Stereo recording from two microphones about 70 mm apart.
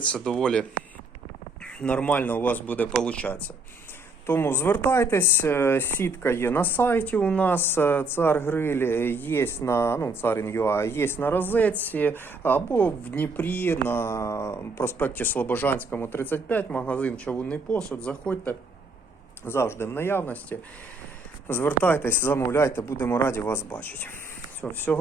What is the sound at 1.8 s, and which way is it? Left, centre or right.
Speech, centre.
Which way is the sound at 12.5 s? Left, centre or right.
Left.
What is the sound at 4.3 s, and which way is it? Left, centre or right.
Speech, left.